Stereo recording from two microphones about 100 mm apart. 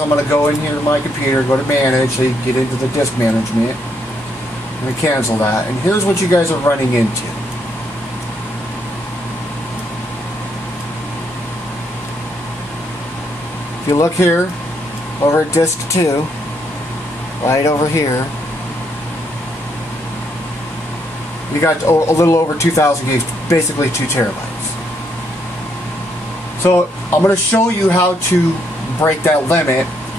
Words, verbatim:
I'm going to go in here to my computer, go to manage, so you get into the disk management. I'm going to cancel that. And here's what you guys are running into. If you look here, over at disk two, right over here, you got a little over two thousand gigs, basically two terabytes. So I'm going to show you how to break that limit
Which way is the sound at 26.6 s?
25° left (ahead or behind).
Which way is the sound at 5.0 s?
25° left (ahead or behind).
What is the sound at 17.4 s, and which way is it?
Speech, 30° left (ahead or behind).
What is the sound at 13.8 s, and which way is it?
Speech, 30° left (ahead or behind).